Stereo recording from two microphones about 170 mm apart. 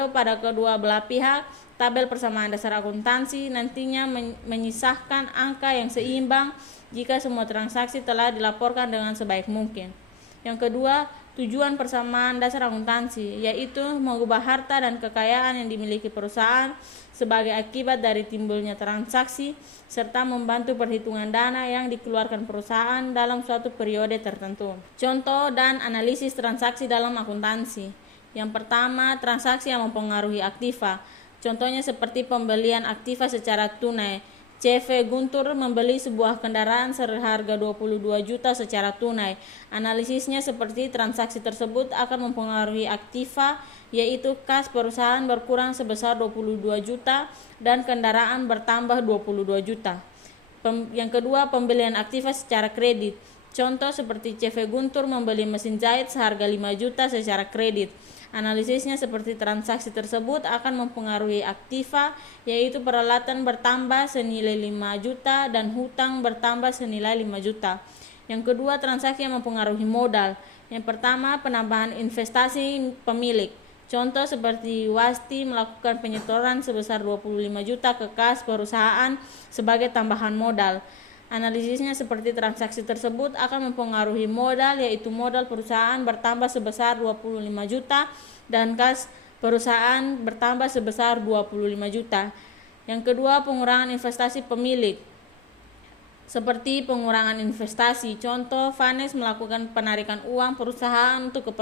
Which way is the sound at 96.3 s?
45° left (ahead or behind).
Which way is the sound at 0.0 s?
50° left (ahead or behind).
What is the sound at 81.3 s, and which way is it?
A woman's voice, 45° left (ahead or behind).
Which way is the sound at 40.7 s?
40° left (ahead or behind).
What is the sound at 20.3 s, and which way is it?
Speech, 45° left (ahead or behind).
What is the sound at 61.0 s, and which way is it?
Speech, 45° left (ahead or behind).